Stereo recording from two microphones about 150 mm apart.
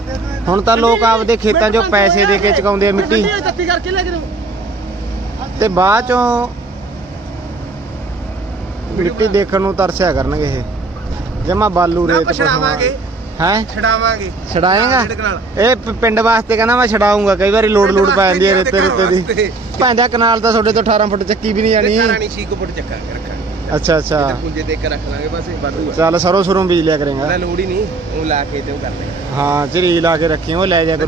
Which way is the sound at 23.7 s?
15° right (ahead or behind).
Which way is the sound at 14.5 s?
35° right (ahead or behind).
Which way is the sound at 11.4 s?
20° right (ahead or behind).